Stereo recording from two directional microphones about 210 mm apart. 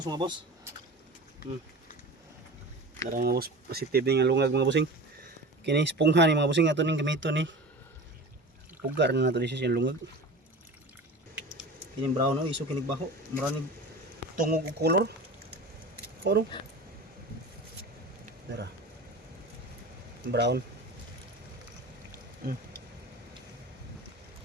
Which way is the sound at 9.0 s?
55° right (ahead or behind).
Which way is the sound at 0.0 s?
20° right (ahead or behind).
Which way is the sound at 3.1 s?
45° right (ahead or behind).